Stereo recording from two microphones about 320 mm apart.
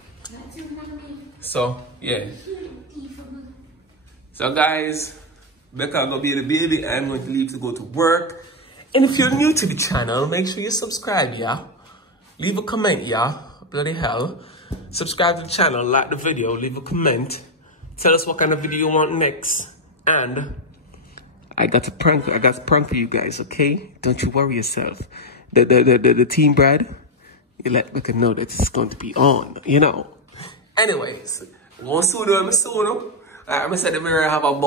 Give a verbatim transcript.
So, yeah. So, guys, Becca gonna be the baby. I'm going to leave to go to work. And if you're new to the channel, make sure you subscribe, yeah? Leave a comment, yeah? Bloody hell. Subscribe to the channel, like the video, leave a comment. Tell us what kind of video you want next. And I got a prank, I got a prank for you guys, okay? Don't you worry yourself. The, the, the, the, the team Brad, you let Becca know that it's going to be on, you know? Anyways, we'll see you soon. I'm going to say the mirror have a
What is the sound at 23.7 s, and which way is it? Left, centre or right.
Speech, left.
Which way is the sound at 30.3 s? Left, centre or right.
Centre.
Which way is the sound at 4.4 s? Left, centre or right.
Centre.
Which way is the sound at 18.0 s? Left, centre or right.
Left.